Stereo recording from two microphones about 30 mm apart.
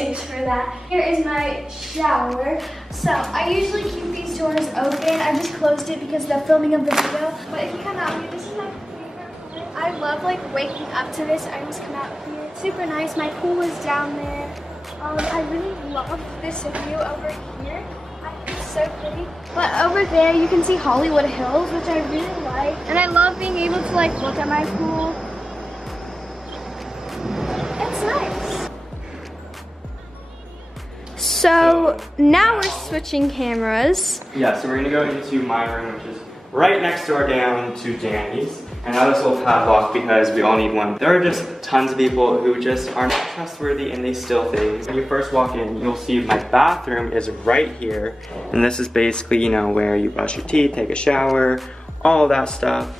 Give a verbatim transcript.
Thanks for that. Here is my shower. So I usually keep these doors open. I just closed it because of the filming of the video. But if you come out here, this is my favorite part. I love like waking up to this. I just come out here. Super nice. My pool is down there. Um, I really love this view over here. It's so pretty. But over there you can see Hollywood Hills, which I really like. And I love being able to like look at my pool. It's nice. So now we're switching cameras. Yeah, so we're gonna go into my room, which is right next door down to Danny's. And now this will padlock because we all need one. There are just tons of people who just are not trustworthy and they steal things. When you first walk in, you'll see my bathroom is right here. And this is basically, you know, where you brush your teeth, take a shower, all that stuff.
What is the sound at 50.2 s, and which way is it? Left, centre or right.
Speech, left.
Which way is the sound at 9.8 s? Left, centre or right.
Right.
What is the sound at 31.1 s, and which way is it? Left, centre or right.
A woman's voice, centre.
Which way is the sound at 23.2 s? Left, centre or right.
Right.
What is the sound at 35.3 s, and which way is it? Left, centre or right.
A man's voice, centre.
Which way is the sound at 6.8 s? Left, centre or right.
Centre.